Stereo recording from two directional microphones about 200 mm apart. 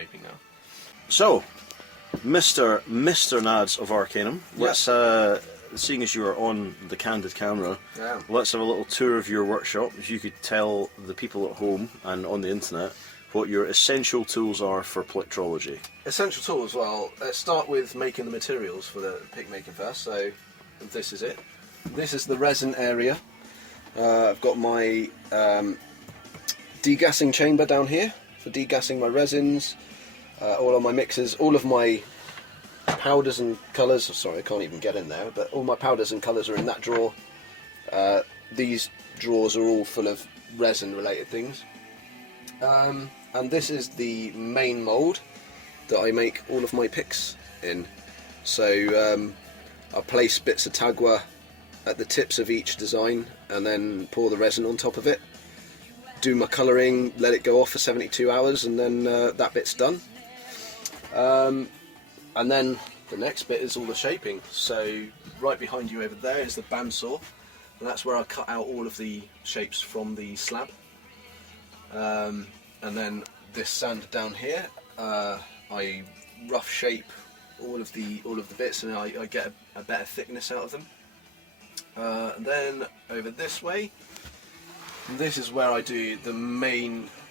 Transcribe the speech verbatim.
now. So, Mister Mister Nads of Arcanum, let's, yeah. uh, seeing as you are on the candid camera, yeah. let's have a little tour of your workshop. If you could tell the people at home and on the internet what your essential tools are for plectrology. Essential tools, well, let's start with making the materials for the pick making first. So, this is it. This is the resin area. Uh, I've got my um, degassing chamber down here for degassing my resins, uh, all of my mixes, all of my powders and colours. Sorry, I can't even get in there, but all my powders and colours are in that drawer. Uh, these drawers are all full of resin related things. Um, and this is the main mould that I make all of my picks in. So um, I place bits of Tagua at the tips of each design and then pour the resin on top of it, do my colouring, let it go off for seventy-two hours, and then uh, that bit's done. Um, and then the next bit is all the shaping. So right behind you over there is the bandsaw, and that's where I cut out all of the shapes from the slab. Um, and then this sander down here, uh, I rough shape all of the all of the bits, and I, I get a, a better thickness out of them. Uh, and then over this way, this is where I do the main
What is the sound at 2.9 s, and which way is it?
Speech, 25° left (ahead or behind).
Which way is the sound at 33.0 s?
35° left (ahead or behind).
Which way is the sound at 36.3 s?
35° left (ahead or behind).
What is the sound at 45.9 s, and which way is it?
Speech, 60° left (ahead or behind).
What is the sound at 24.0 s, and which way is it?
Speech, 65° left (ahead or behind).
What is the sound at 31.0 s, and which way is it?
Speech, 40° left (ahead or behind).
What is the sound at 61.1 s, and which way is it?
Speech, 50° left (ahead or behind).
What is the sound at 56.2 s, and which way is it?
Speech, 60° left (ahead or behind).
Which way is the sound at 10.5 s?
20° left (ahead or behind).